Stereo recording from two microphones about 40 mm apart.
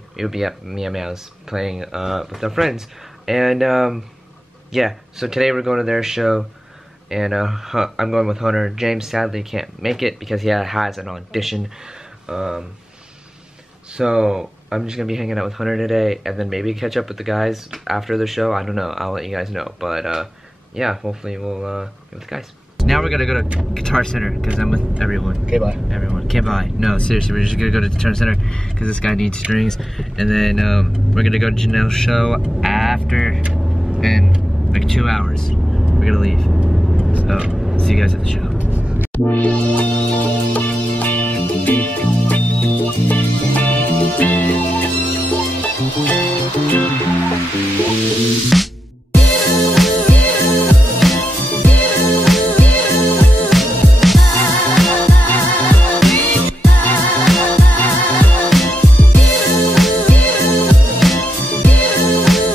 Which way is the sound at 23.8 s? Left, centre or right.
Centre.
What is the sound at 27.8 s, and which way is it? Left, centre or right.
Speech, centre.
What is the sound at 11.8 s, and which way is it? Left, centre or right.
Speech, centre.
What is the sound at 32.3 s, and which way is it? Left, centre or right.
Speech, centre.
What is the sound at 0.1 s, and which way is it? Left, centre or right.
Speech, centre.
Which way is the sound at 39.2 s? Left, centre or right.
Left.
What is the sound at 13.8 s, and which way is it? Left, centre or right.
Speech, centre.